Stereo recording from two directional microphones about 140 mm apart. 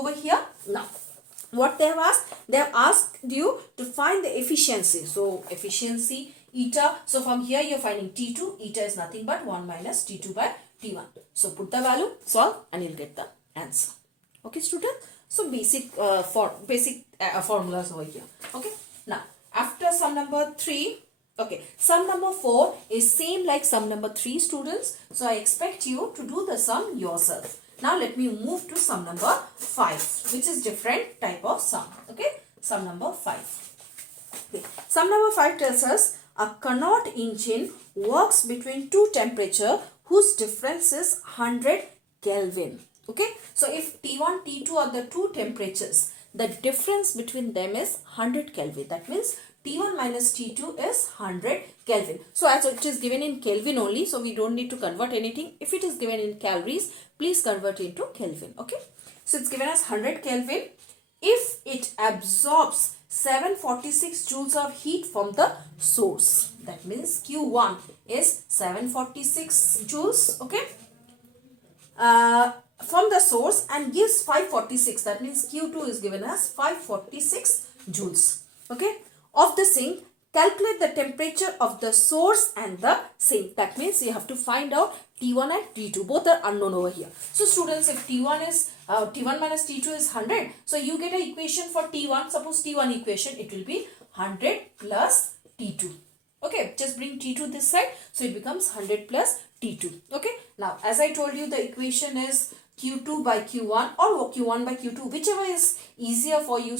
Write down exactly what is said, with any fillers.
over here. Now, what they have asked? They have asked you to find the efficiency. So, efficiency, eta. So, from here you are finding T two. Eta is nothing but one minus T two by T one. So, put the value, solve, and you'll get the answer. Okay, students? So, basic uh, for basic uh, formulas over here. Okay. Now, after sum number three, okay, sum number four is same like sum number three, students. So, I expect you to do the sum yourself. Now, let me move to sum number five, which is different type of sum. Okay, sum number five. Okay. Sum number five tells us a Carnot engine works between two temperatures whose difference is one hundred Kelvin. Okay, so if T one, T two are the two temperatures, the difference between them is one hundred Kelvin. That means T one minus T two is one hundred Kelvin. So as it is given in Kelvin only, so we don't need to convert anything. If it is given in calories, please convert into Kelvin. Okay, so it's given as one hundred Kelvin. If it absorbs seven hundred forty-six joules of heat from the source, that means Q one is seven hundred forty-six joules. Okay, uh, from the source and gives five hundred forty-six. That means Q two is given as five hundred forty-six joules. Okay, of the sink, calculate the temperature of the source and the sink. That means you have to find out T one and T two. Both are unknown over here. So students, if T one is uh, T one minus T two is one hundred, so you get an equation for T one. Suppose T one equation, it will be one hundred plus T two. Okay, just bring T two this side, so it becomes one hundred plus T two. Okay, now as I told you, the equation is Q two by Q one or Q one by Q two, whichever is easier for you.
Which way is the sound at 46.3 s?
35° left (ahead or behind).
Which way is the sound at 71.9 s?
25° left (ahead or behind).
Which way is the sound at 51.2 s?
30° left (ahead or behind).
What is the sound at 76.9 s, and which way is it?
Speech, 5° left (ahead or behind).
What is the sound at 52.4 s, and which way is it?
A woman's voice, 30° left (ahead or behind).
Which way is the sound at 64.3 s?
20° left (ahead or behind).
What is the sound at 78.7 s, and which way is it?
Speech, 30° left (ahead or behind).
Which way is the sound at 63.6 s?
25° left (ahead or behind).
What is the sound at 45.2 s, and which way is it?
A woman's voice, 30° left (ahead or behind).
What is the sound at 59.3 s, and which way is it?
A woman's voice, 20° left (ahead or behind).